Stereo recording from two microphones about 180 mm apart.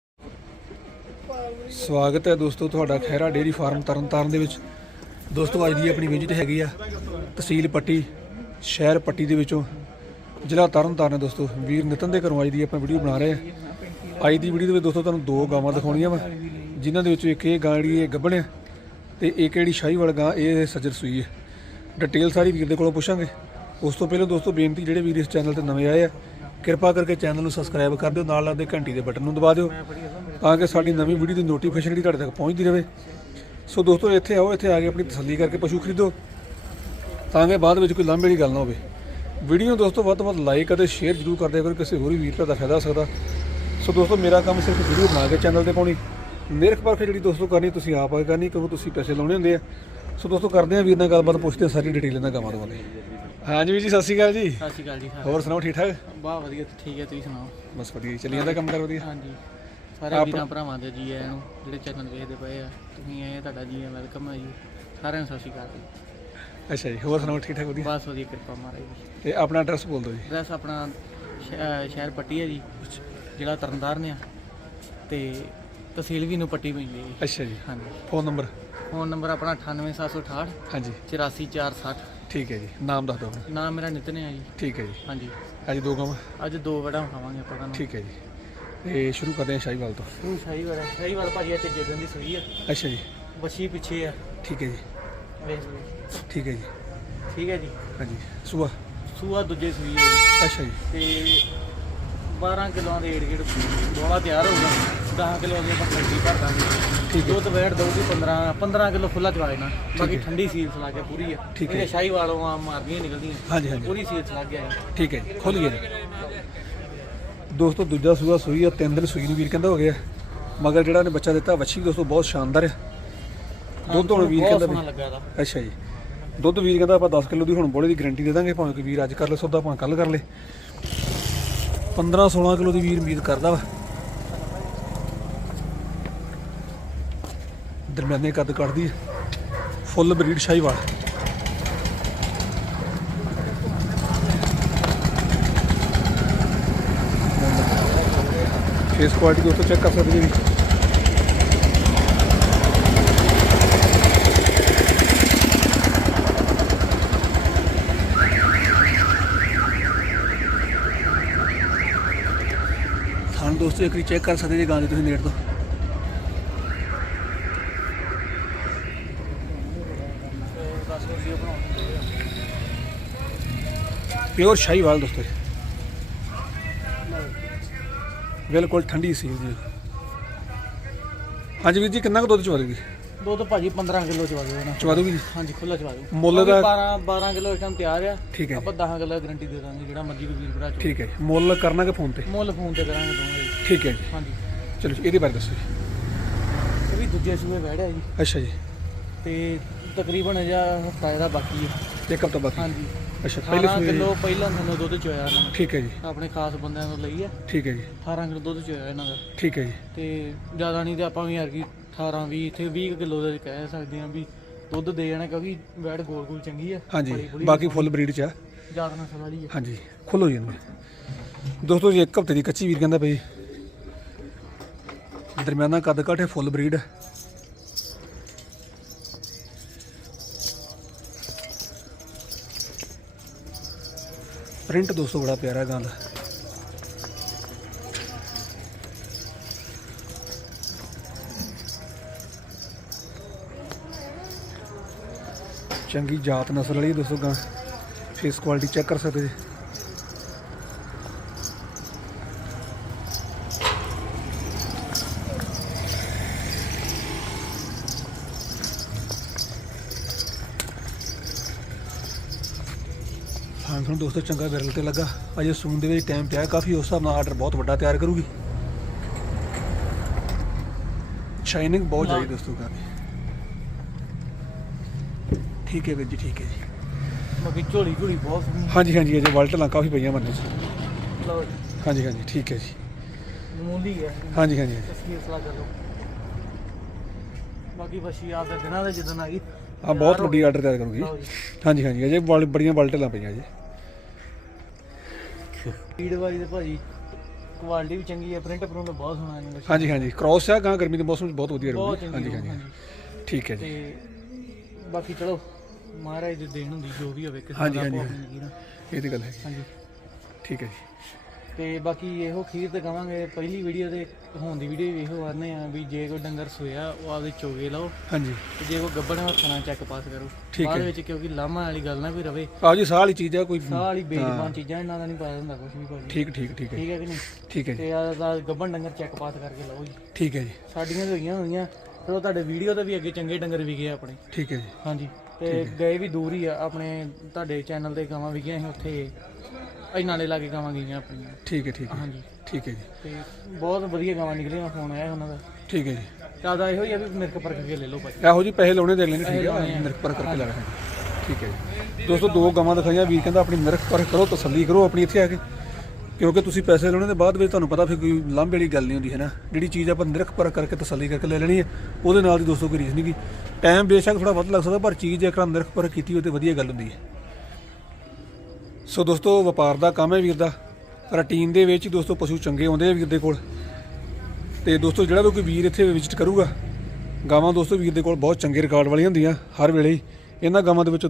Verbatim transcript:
ਸਵਾਗਤ ਹੈ ਦੋਸਤੋ ਤੁਹਾਡਾ ਖਹਿਰਾ ਡੇਅਰੀ ਫਾਰਮ ਤਰਨਤਾਰਨ ਦੇ ਵਿੱਚ। ਦੋਸਤੋ ਅੱਜ ਦੀ ਆਪਣੀ ਵਿਜ਼ਿਟ ਹੈਗੀ ਆ ਤਹਿਸੀਲ ਪੱਟੀ, ਸ਼ਹਿਰ ਪੱਟੀ ਦੇ ਵਿੱਚੋਂ ਜ਼ਿਲ੍ਹਾ ਤਰਨਤਾਰਨ। ਦੋਸਤੋ ਵੀਰ ਨਿਤਨ ਦੇ ਘਰੋਂ ਅੱਜ ਦੀ ਆਪਾਂ ਵੀਡੀਓ ਬਣਾ ਰਹੇ ਹਾਂ। ਅੱਜ ਦੀ ਵੀਡੀਓ ਦੇ ਵਿੱਚ ਦੋਸਤੋ ਤੁਹਾਨੂੰ ਦੋ ਗਾਵਾਂ ਦਿਖਾਉਣੀਆਂ ਵਾ, ਜਿਨ੍ਹਾਂ ਦੇ ਵਿੱਚੋਂ ਇੱਕ ਇਹ ਗਾਂ ਜਿਹੜੀ ਇਹ ਗੱਭਣ ਹੈ ਤੇ ਇੱਕ ਜਿਹੜੀ ਸ਼ਾਹੀਵਾਲ ਗਾਂ ਇਹ ਸੱਜਰ ਸੂਈ ਹੈ। ਡਿਟੇਲ ਸਾਰੀ ਵੀਰ ਦੇ ਕੋਲੋਂ ਪੁੱਛਾਂਗੇ। ਉਸ ਤੋਂ ਪਹਿਲਾਂ ਦੋਸਤੋ ਬੇਨਤੀ, ਜਿਹੜੇ ਵੀਰ ਇਸ ਚੈਨਲ ਤੇ ਨਵੇਂ ਆਏ ਆ ਕਿਰਪਾ ਕਰਕੇ ਚੈਨਲ ਨੂੰ ਸਬਸਕ੍ਰਾਈਬ ਕਰ ਦਿਓ, ਨਾਲ ਲੱਗਦੇ ਘੰਟੀ ਦੇ ਬਟਨ ਨੂੰ ਦਬਾ ਦਿਓ ਤਾਂ ਕਿ ਸਾਡੀ ਨਵੀਂ ਵੀਡੀਓ ਦੀ ਨੋਟੀਫਿਕੇਸ਼ਨ ਜਿਹੜੀ ਤੁਹਾਡੇ ਤੱਕ ਪਹੁੰਚਦੀ ਰਹੇ। ਸੋ ਦੋਸਤੋ ਇੱਥੇ ਆਓ, ਇੱਥੇ ਆ ਕੇ ਆਪਣੀ ਤਸੱਲੀ ਕਰਕੇ ਪਸ਼ੂ ਖਰੀਦੋ ਤਾਂ ਕਿ ਬਾਅਦ ਵਿੱਚ ਕੋਈ ਲਾਂਭੇ ਵਾਲੀ ਗੱਲ ਨਾ ਹੋਵੇ। ਵੀਡੀਓ ਦੋਸਤੋ ਵੱਧ ਤੋਂ ਵੱਧ ਲਾਈਕ ਅਤੇ ਸ਼ੇਅਰ ਜ਼ਰੂਰ ਕਰ ਦਿਆ ਕਰੋ, ਕਿਸੇ ਹੋਰ ਵੀ ਵੀਰ ਦਾ ਫਾਇਦਾ ਹੋ ਸਕਦਾ। ਸੋ ਦੋਸਤੋ ਮੇਰਾ ਕੰਮ ਸਿਰਫ ਵੀਡੀਓ ਬਣਾ ਕੇ ਚੈਨਲ ਤੇ ਪਾਉਣੀ, ਨਿਰਖ ਪਰਖ ਜਿਹੜੀ ਦੋਸਤੋ ਕਰਨੀ ਤੁਸੀਂ ਆਪ ਆ ਕਰਨੀ, ਕਿਉਂਕਿ ਤੁਸੀਂ ਪੈਸੇ ਲਾਉਣੇ ਹੁੰਦੇ ਆ। ਸੋ ਦੋਸਤੋ ਕਰਦੇ ਆ ਵੀਰ ਨਾਲ ਗੱਲਬਾਤ, ਪੁੱਛਦੇ ਸਾਰੀ ਡਿਟੇਲ ਇਹਨਾਂ ਗਾਵਾਂ ਤੋਂ। ਹਾਂਜੀ ਵੀਰ ਜੀ ਸਤਿ ਸ਼੍ਰੀ ਅਕਾਲ ਜੀ। ਸਤਿ ਸ਼੍ਰੀ ਅਕਾਲ ਜੀ। ਹੋਰ ਸੁਣਾਓ, ਠੀਕ ਠਾਕ? ਬਹੁਤ ਵਧੀਆ, ਠੀਕ ਹੈ, ਤੁਸੀਂ ਸੁਣਾਓ? ਬਸ ਵਧੀਆ ਚੱਲੀ ਜਾਂਦਾ ਕੰਮ ਕਰ ਵਧੀਆ। ਹਾਂਜੀ, ਸਾਰੇ ਵੀਰਾਂ ਭਰਾਵਾਂ ਦੇ ਜੀ ਆਇਆਂ ਨੂੰ, ਜਿਹੜੇ ਚੈਨਲ ਵੇਖਦੇ ਪਏ ਆ ਤੁਸੀਂ ਆਏ, ਤੁਹਾਡਾ ਜੀ ਵੈਲਕਮ ਹੈ ਜੀ, ਸਾਰਿਆਂ ਨੂੰ ਸਤਿ ਸ਼੍ਰੀ ਅਕਾਲ ਜੀ। ਅੱਛਾ ਜੀ, ਹੋਰ ਸੁਣਾਓ, ਠੀਕ ਠਾਕ ਵਧੀਆ? ਬਸ ਵਧੀਆ, ਕਿਰਪਾ ਮਹਾਰਾਜ ਜੀ। ਤੇ ਆਪਣਾ ਐਡਰੈਸ ਬੋਲ ਦਿਓ ਜੀ। ਐਡਰੈਸ ਆਪਣਾ ਸ਼ਹਿਰ ਪੱਟੀ ਹੈ ਜੀ, ਜਿਹੜਾ ਤਰਨਤਾਰਨ ਆ, ਤੇ ਤਹਿਸੀਲ ਵੀ ਨੂੰ ਪੱਟੀ ਪੈਂਦੀ ਹੈ। ਅੱਛਾ ਜੀ, ਹਾਂਜੀ। Phone number? ਫੋਨ ਨੰਬਰ ਆਪਣਾ ਅਠਾਨਵੇਂ ਸੱਤ ਸੌ ਅਠਾਹਠ ਹਾਂਜੀ ਚੁਰਾਸੀ ਚਾਰ ਸੱਠ। ਠੀਕ ਹੈ ਜੀ। ਨਾਮ ਦੱਸ ਦਿਓ? ਨਾਮ ਮੇਰਾ ਨਿਤਨ ਹੈ ਜੀ। ਠੀਕ ਹੈ ਜੀ। ਹਾਂਜੀ। ਅੱਜ ਦੋ ਗਾਵਾਂ? ਅੱਜ ਦੋ ਵੜਾ ਖਾਵਾਂਗੇ ਆਪਾਂ ਤੁਹਾਨੂੰ। ਠੀਕ ਹੈ ਜੀ। ਤੇ ਸ਼ੁਰੂ ਕਰਦੇ ਹਾਂ ਸ਼ਾਹੀਵਾਲ ਤੋਂ। ਸ਼ੁਰੂ ਸ਼ਾਹੀਵਾਲ ਹੈ। ਸ਼ਾਹੀਵਾਲ ਭਾਜੀ ਤੇ ਜਿੱਦਣ ਦੀ ਸੂਈ ਆ। ਅੱਛਾ ਜੀ। ਬੱਚੀ ਪਿੱਛੇ ਆ। ਠੀਕ ਹੈ ਜੀ। ਵੇਖ ਲਓ। ਠੀਕ ਹੈ ਜੀ। ਠੀਕ ਹੈ ਜੀ। ਹਾਂਜੀ। ਸੂਆ? ਸੂਆ ਦੂਜੇ ਸੂਈ ਹੈ ਜੀ। ਅੱਛਾ ਜੀ। ਤੇ ਬਾਰਾਂ ਕਿਲੋਆਂ ਦੇ ਏੜ ਗੇੜ ਦੋਲਾ ਤਿਆਰ ਹੋ ਗਿਆ। ਦਸ ਕਿਲੋ ਦੀ ਆਪਾਂ ਠੰਡੀ ਭਰ ਦਾਂਗੇ। ਠੀਕ ਹੈ। ਦੁੱਧ ਬੈਠ ਦਊਗੀ ਪੰਦਰਾਂ ਪੰਦਰਾਂ ਕਿਲੋ ਖੁੱਲਾ ਚਵਾ ਦੇਣਾ। ਬਾਕੀ ਠੰਡੀ ਸੀਲ ਲਾ ਕੇ ਪੂਰੀ ਆ। ਠੀਕ ਹੈ। ਸ਼ਾਹੀਵਾਲੋਂ ਆ ਮਾਰਦੀਆਂ ਨਿਕਲਦੀਆਂ। ਹਾਂਜੀ ਹਾਂਜੀ, ਪੂਰੀ ਸੀਲ ਲੱਗ ਗਿਆ। ਠੀਕ ਹੈ ਜੀ, ਖੁੱਲ ਗਿਆ ਦੋਸਤੋ। ਦੂਜਾ ਸੂਆ ਸੂਈ ਆ, ਤਿੰਨ ਦਿਨ ਸੂਈ ਨੂੰ ਵੀਰ ਕਹਿੰਦਾ ਹੋ ਗਿਆ, ਮਗਰ ਜਿਹੜਾ ਨੇ ਬੱਚਾ ਦਿੱਤਾ ਵੱਛੀ ਦੋਸਤੋ ਬਹੁਤ ਸ਼ਾਨਦਾਰ ਹੈ। ਦੁੱਧ ਹੁਣ ਵੀਰ ਕਹਿੰਦਾ। ਅੱਛਾ ਜੀ। ਦੁੱਧ ਵੀਰ ਕਹਿੰਦਾ ਆਪਾਂ ਦਸ ਕਿਲੋ ਦੀ ਹੁਣ ਬੋਲੇ ਦੀ ਗਰੰਟੀ ਦੇ ਦਾਂਗੇ, ਭਾਵੇਂ ਕੋਈ ਵੀਰ ਅੱਜ ਕਰ ਲੈ ਸੌਦਾ, ਭਾਵੇਂ ਕੱਲ੍ਹ ਕਰ ਲੈ। ਪੰਦਰਾਂ ਸੋਲਾਂ ਕਿਲੋ ਦੀ ਵੀਰ ਉਮੀਦ ਕਰਦਾ ਵਾ। ਦਰਮਿਆਨੇ ਕੱਦ ਕੱਢਦੀ ਹੈ, ਫੁੱਲ ਬਰੀਡ ਸ਼ਾਹੀਵਾਲ। ਫੇਸ ਕੁਆਲਿਟੀ ਦੋਸਤੋ ਚੈੱਕ ਕਰ ਸਕਦੇ ਜੀ। ਥਾਣ ਦੋਸਤੋ ਇੱਕ ਵਾਰੀ ਚੈੱਕ ਕਰ ਸਕਦੇ ਜੀ ਗਾਂ ਦੇ ਤੁਸੀਂ ਨੇੜ ਤੋਂ। ਪਿਓਰ ਸ਼ਾਹੀਵਾਲ ਦੋਸਤੋ, ਬਿਲਕੁਲ ਠੰਡੀ ਸੀ ਜੀ। ਹਾਂਜੀ ਵੀਰ ਜੀ, ਕਿੰਨਾ ਕੁ ਦੁੱਧ ਚਵਾ ਦੂਗੀ? ਦੁੱਧ ਭਾਜੀ ਪੰਦਰਾਂ ਕਿਲੋ ਚਵਾ ਦੂਗਾ। ਚਵਾ ਦੂਗੀ ਜੀ? ਹਾਂਜੀ, ਖੁੱਲਾ ਚਵਾ ਦੂ। ਮੁੱਲ ਦਾ ਬਾਰਾਂ ਬਾਰਾਂ ਕਿਲੋ ਇਸ ਟਾਈਮ ਤਿਆਰ ਆ। ਠੀਕ ਹੈ। ਆਪਾਂ ਦਸ ਕਿਲੋ ਗਰੰਟੀ ਦੇ ਦਾਂਗੇ, ਜਿਹੜਾ ਮਰਜ਼ੀ ਕੋਈ ਵੀਰ ਭਰਾ। ਠੀਕ ਹੈ। ਮੁੱਲ ਕਰਨਾ ਕਿ ਫੋਨ ਤੇ? ਮੁੱਲ ਫੋਨ ਤੇ ਕਰਾਂਗੇ ਦੋਵੇਂ। ਠੀਕ ਹੈ ਜੀ। ਹਾਂਜੀ। ਚਲੋ ਇਹਦੇ ਬਾਰੇ ਦੱਸੋ ਜੀ। ਇਹ ਵੀ ਦੂਜੇ ਸੂਏ ਬੈਠਿਆ ਜੀ। ਅੱਛਾ ਜੀ। ਤੇ ਤਕਰੀਬਨ ਅਜਾ ਹਫ਼ਤਾ ਇਹਦਾ ਬਾਕੀ ਹੈ। ਇੱਕ ਹਫ਼ਤਾ ਬਾਕੀ? ਹਾਂਜੀ। ਅੱਛਾ। ਪਹਿਲਾਂ ਕਿਲੋ ਪਹਿਲਾਂ ਮੈਨੂੰ ਦੁੱਧ ਚੋਇਆ। ਠੀਕ ਹੈ ਜੀ। ਆਪਣੇ ਖਾਸ ਬੰਦਿਆਂ ਤੋਂ ਲਈ ਹੈ। ਠੀਕ ਹੈ ਜੀ। ਅਠਾਰਾਂ ਕਿਲੋ ਦੁੱਧ ਚੋਇਆ। ਇਹਨਾਂ ਦਾ। ਠੀਕ ਹੈ ਜੀ। ਤੇ ਜ਼ਿਆਦਾ ਨਹੀਂ ਤੇ ਆਪਾਂ ਵੀ ਯਾਰ ਕੀ ਅਠਾਰਾਂ ਵੀਹ ਇੱਥੇ ਵੀਹ ਕਿਲੋ ਦਾ ਕਹਿ ਸਕਦੇ ਹਾਂ ਵੀ ਦੁੱਧ ਦੇ ਜਾਣਾ, ਕਿਉਂਕਿ ਵੈੜ ਗੋਲ ਗੋਲ ਚੰਗੀ ਆ। ਹਾਂਜੀ, ਬਾਕੀ ਫੁੱਲ ਬਰੀਡ 'ਚ ਆ, ਜ਼ਿਆਦਾ ਨਸਲ ਵਾਲੀ ਆ। ਹਾਂਜੀ, ਖੁੱਲੋ ਜੀ ਇਹਨੂੰ ਦੋਸਤੋ ਜੀ। ਇੱਕ ਹਫ਼ਤੇ ਦੀ ਕੱਚੀ ਵੀਰ ਕਹਿੰਦਾ ਭਾਈ, ਦਰਮਿਆਨਾ ਕੱਦ ਕਾਠ ਹੈ, ਫੁੱਲ ਬਰੀਡ। ਪ੍ਰਿੰਟ ਦੋਸਤੋ ਬੜਾ ਪਿਆਰਾ ਗਾਂ ਦਾ। ਚੰਗੀ ਜਾਤ ਨਸਲ ਵਾਲੀ ਦੋਸਤੋ ਗਾਂ। ਫੇਸ ਕੁਆਲਿਟੀ ਚੈੱਕ ਕਰ ਸਕਦੇ ਜੀ। ਹਾਂ ਤੁਹਾਨੂੰ ਦੋਸਤੋ ਚੰਗਾ ਵਿਰਲ ਤੇ ਲੱਗਾ। ਅਜੇ ਸੂਣ ਦੇ ਵਿੱਚ ਟਾਈਮ ਪਿਆ ਕਾਫੀ, ਉਸ ਹਿਸਾਬ ਨਾਲ ਆਰਡਰ ਬਹੁਤ ਵੱਡਾ ਤਿਆਰ ਕਰੂਗੀ। ਸ਼ਾਈਨਿੰਗ ਬਹੁਤ ਜ਼ਿਆਦਾ ਦੋਸਤੋ ਗਾਂ ਦੀ। ਠੀਕ ਹੈ ਵੀਰ ਜੀ, ਠੀਕ ਹੈ ਜੀ। ਬਾਕੀ ਝੋਲੀ ਝੋਲੀ ਬਹੁਤ ਸੋਹਣੀ। ਹਾਂਜੀ ਹਾਂਜੀ, ਅਜੇ ਵਲਟਲਾਂ ਕਾਫੀ ਪਈਆਂ ਮੰਨੇ 'ਚ। ਲਓ ਜੀ। ਹਾਂਜੀ ਹਾਂਜੀ, ਠੀਕ ਹੈ ਜੀ। ਮਾਮੂਲੀ ਹੈ। ਹਾਂਜੀ ਹਾਂਜੀ, ਤਸਵੀਰ ਸਲਾ ਕਰ ਲਓ। ਬਾਕੀ ਬੱਚੀ ਆਪ ਦੇ ਦਿਨਾਂ ਦੇ ਜਦੋਂ ਆ ਗਈ ਆ ਬਹੁਤ ਵੱਡੀ ਆਰਡਰ ਤਿਆਰ ਕਰੂਗੀ। ਹਾਂਜੀ ਹਾਂਜੀ, ਅਜੇ ਬੜੀਆਂ ਵਲਟਲਾਂ ਪਈਆਂ ਜੀ। ਫੀਡ ਵਾਲੀ ਤੇ ਭਾਜੀ ਕੁਆਲਿਟੀ ਵੀ ਚੰਗੀ ਹੈ, ਪ੍ਰਿੰਟ ਪ੍ਰਿੰਟ ਬਹੁਤ ਸੋਹਣਾ ਹੈ। ਹਾਂਜੀ ਹਾਂਜੀ, ਕ੍ਰੋਸ ਆ ਗਾਂ, ਗਰਮੀ ਦੇ ਮੌਸਮ 'ਚ ਬਹੁਤ ਵਧੀਆ ਰਹੂਗੀ। ਹਾਂਜੀ ਹਾਂਜੀ, ਠੀਕ ਹੈ ਜੀ। ਤੇ ਬਾਕੀ ਚਲੋ ਮਹਾਰਾਜ ਦੀ ਦੇਣ ਹੁੰਦੀ ਜੋ ਵੀ ਹੋਵੇ। ਹਾਂਜੀ ਹਾਂਜੀ, ਇਹ ਤਾਂ ਗੱਲ ਹੈ। ਹਾਂਜੀ, ਠੀਕ ਹੈ ਜੀ। ਤੇ ਬਾਕੀ ਇਹੋ ਖੀਰ ਤੇ ਕਹਾਂਗੇ, ਪਹਿਲੀ ਵੀਡੀਓ ਤੇ ਹੋਣ ਦੀ ਵੀਡੀਓ ਵੀ ਇਹੋ ਆਨੇ ਆ ਵੀ ਜੇ ਕੋਈ ਡੰਗਰ ਸੋਇਆ ਉਹ ਆਪਦੇ ਚੋਗੇ ਲਾਓ। ਹਾਂਜੀ, ਤੇ ਜੇ ਕੋਈ ਗੱਬੜ ਹੱਥਾਂ ਚੈੱਕ ਪਾਸ ਕਰੋ ਬਾਅਦ ਵਿੱਚ, ਕਿਉਂਕਿ ਲਾਮਾ ਵਾਲੀ ਗੱਲ ਨਾ ਕੋਈ ਰਵੇ। ਆਹ ਜੀ ਸਾਹ ਵਾਲੀ ਚੀਜ਼ ਆ, ਕੋਈ ਸਾਹ ਵਾਲੀ ਬੇਜ਼ਬਾਨ ਚੀਜ਼ਾਂ ਇਹਨਾਂ ਦਾ ਨਹੀਂ ਪਤਾ ਹੁੰਦਾ ਕੁਝ ਵੀ ਭਾਜੀ। ਠੀਕ ਠੀਕ ਠੀਕ ਹੈ, ਠੀਕ ਹੈ ਕਿ ਨਹੀਂ? ਠੀਕ ਹੈ ਜੀ। ਤੇ ਆ ਗੱਬੜ ਡੰਗਰ ਚੈੱਕ ਪਾਸ ਕਰਕੇ ਲਾਓ ਜੀ। ਠੀਕ ਹੈ ਜੀ। ਸਾਡੀਆਂ ਤਾਂ ਹੋਈਆਂ ਹੋਈਆਂ, ਫਿਰ ਉਹ ਤੁਹਾਡੇ ਵੀਡੀਓ ਤੇ ਵੀ ਅੱਗੇ ਚੰਗੇ ਡੰਗਰ ਵਿਕੇ ਆਪਣੇ। ਠੀਕ ਹੈ ਜੀ। ਹਾਂਜੀ, ਤੇ ਗਏ ਵੀ ਦੂਰ ਹੀ ਆ ਆਪਣੇ, ਤੁਹਾਡੇ ਚੈਨਲ ਤੇ ਗਾਵਾਂ ਵਿਕੀਆਂ ਸੀ ਉੱਥੇ ਇਹਨਾਂ ਨੇ ਲਾ ਕੇ ਗਾਵਾਂ ਗਈਆਂ ਆਪਣੀਆਂ। ਠੀਕ ਹੈ, ਠੀਕ ਹੈ। ਹਾਂਜੀ, ਠੀਕ ਹੈ ਜੀ। ਤੇ ਬਹੁਤ ਵਧੀਆ ਗਾਵਾਂ ਨਿਕਲੀਆਂ, ਫੋਨ ਆਇਆ ਉਹਨਾਂ ਦਾ। ਠੀਕ ਹੈ ਜੀ। ਜ਼ਿਆਦਾ ਇਹੋ ਹੀ ਆ ਵੀ ਮਿਰਕ ਪਰਖ ਕੇ ਲੈ ਲਓ ਭਾਈ, ਇਹੋ ਜਿਹੀ ਪੈਸੇ ਲਾਉਣੇ ਦੇ ਲੈਣੇ। ਠੀਕ ਹੈ, ਮਿਰਕ ਪਰਖ ਕਰਕੇ ਲੈ ਲੈਣੇ। ਠੀਕ ਹੈ ਜੀ। ਦੋਸਤੋ ਦੋ ਗਾਵਾਂ ਦਿਖਾਈਆਂ, ਵੀਰ ਕਹਿੰਦਾ ਆਪਣੀ ਮਿਰਕ ਪਰਖ ਕਰੋ, ਤਸੱਲੀ ਕਰੋ ਆਪਣੀ ਇੱਥੇ ਆ ਕੇ, ਕਿਉਂਕਿ ਤੁਸੀਂ ਪੈਸੇ ਲਾਉਣੇ ਦੇ ਬਾਅਦ ਵਿੱਚ ਤੁਹਾਨੂੰ ਪਤਾ ਫਿਰ ਕੋਈ ਲਾਂਭੇ ਵਾਲੀ ਗੱਲ ਨਹੀਂ ਹੁੰਦੀ ਹੈ ਨਾ। ਜਿਹੜੀ ਚੀਜ਼ ਆਪਾਂ ਮਿਰਕ ਪਰਖ ਕਰਕੇ ਤਸੱਲੀ ਕਰਕੇ ਲੈ ਲੈਣੀ ਹੈ, ਉਹਦੇ ਨਾਲ ਦੀ ਦੋਸਤੋ ਕੋਈ ਰੀਸ ਨਹੀਂ ਗੀ। ਟਾਈਮ ਬੇਸ਼ੱਕ ਥੋੜ੍ਹਾ ਵੱਧ ਲੱਗ ਸਕਦਾ, ਪਰ ਚੀਜ਼ ਜੇਕਰ ਮਿਰਕ ਪਰਖ ਕੀਤੀ ਹੋਵੇ ਤਾਂ ਵਧੀਆ ਗੱਲ ਹੁੰਦੀ ਹੈ। ਸੋ ਦੋਸਤੋ ਵਪਾਰ ਦਾ ਕੰਮ ਹੈ ਵੀਰ ਦਾ, ਰੂਟੀਨ ਦੇ ਵਿੱਚ ਹੀ ਦੋਸਤੋ ਪਸ਼ੂ ਚੰਗੇ ਆਉਂਦੇ ਆ ਵੀਰ ਦੇ ਕੋਲ। ਤੇ ਦੋਸਤੋ ਜਿਹੜਾ ਵੀ ਕੋਈ ਵੀਰ ਇੱਥੇ ਵਿਜ਼ਿਟ ਕਰੂਗਾ, ਗਾਵਾਂ ਦੋਸਤੋ ਵੀਰ ਦੇ ਕੋਲ ਬਹੁਤ ਚੰਗੇ ਰਿਕਾਰਡ ਵਾਲੀਆਂ ਹੁੰਦੀਆਂ ਹਰ ਵੇਲੇ ਹੀ। ਇਹਨਾਂ ਗਾਵਾਂ ਦੇ ਵਿੱਚ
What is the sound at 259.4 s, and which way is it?
Jingle bell, 20° left (ahead or behind).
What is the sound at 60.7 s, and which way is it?
Speech, 35° left (ahead or behind).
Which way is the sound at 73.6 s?
35° left (ahead or behind).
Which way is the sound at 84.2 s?
Centre (ahead or behind).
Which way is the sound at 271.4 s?
Centre (ahead or behind).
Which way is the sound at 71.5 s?
5° left (ahead or behind).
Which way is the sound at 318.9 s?
10° left (ahead or behind).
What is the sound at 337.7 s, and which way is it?
A man's voice, centre (ahead or behind).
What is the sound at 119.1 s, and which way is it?
A man's voice, centre (ahead or behind).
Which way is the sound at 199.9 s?
30° left (ahead or behind).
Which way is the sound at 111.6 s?
Centre (ahead or behind).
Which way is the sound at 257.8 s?
20° left (ahead or behind).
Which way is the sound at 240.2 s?
35° left (ahead or behind).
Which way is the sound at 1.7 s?
Centre (ahead or behind).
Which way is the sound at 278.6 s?
5° left (ahead or behind).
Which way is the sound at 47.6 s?
10° right (ahead or behind).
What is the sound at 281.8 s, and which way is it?
Speech, centre (ahead or behind).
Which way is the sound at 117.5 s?
10° left (ahead or behind).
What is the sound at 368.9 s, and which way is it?
A man's voice, centre (ahead or behind).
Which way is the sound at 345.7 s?
5° left (ahead or behind).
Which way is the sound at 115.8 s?
30° left (ahead or behind).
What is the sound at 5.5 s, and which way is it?
Speech, centre (ahead or behind).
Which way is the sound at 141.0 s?
40° right (ahead or behind).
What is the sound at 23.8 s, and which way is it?
A man's voice, centre (ahead or behind).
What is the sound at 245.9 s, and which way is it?
Speech, 10° left (ahead or behind).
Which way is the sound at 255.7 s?
65° left (ahead or behind).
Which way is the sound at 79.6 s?
25° left (ahead or behind).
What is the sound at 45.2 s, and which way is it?
Speech, 5° right (ahead or behind).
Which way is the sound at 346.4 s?
20° left (ahead or behind).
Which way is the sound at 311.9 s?
Centre (ahead or behind).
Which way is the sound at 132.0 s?
Centre (ahead or behind).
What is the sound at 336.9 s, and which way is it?
Speech, 25° left (ahead or behind).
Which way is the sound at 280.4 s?
30° left (ahead or behind).